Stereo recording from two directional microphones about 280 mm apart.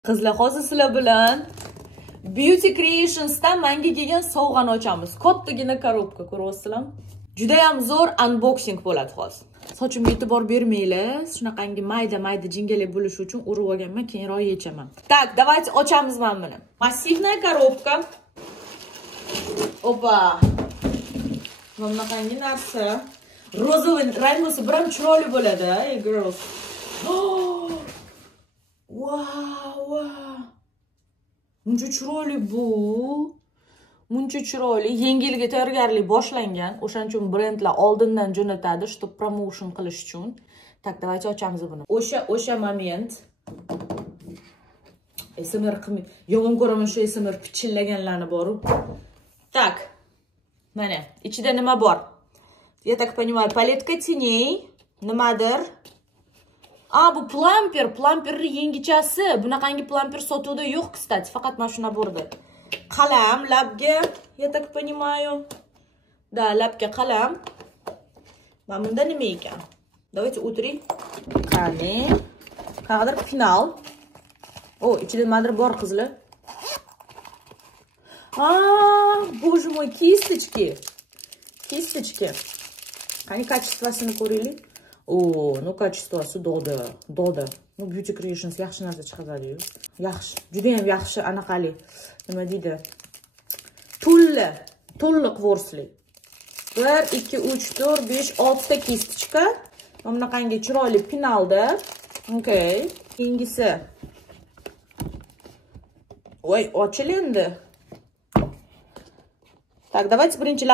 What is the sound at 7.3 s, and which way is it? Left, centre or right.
Speech, centre.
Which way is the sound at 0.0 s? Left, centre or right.
Centre.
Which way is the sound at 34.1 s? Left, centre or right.
Centre.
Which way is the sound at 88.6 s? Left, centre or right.
Centre.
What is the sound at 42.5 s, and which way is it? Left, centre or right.
A woman's voice, centre.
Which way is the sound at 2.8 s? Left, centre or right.
Centre.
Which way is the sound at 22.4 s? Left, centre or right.
Centre.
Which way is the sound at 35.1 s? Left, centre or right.
Right.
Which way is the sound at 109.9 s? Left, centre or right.
Centre.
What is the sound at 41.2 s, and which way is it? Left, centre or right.
A woman's voice, centre.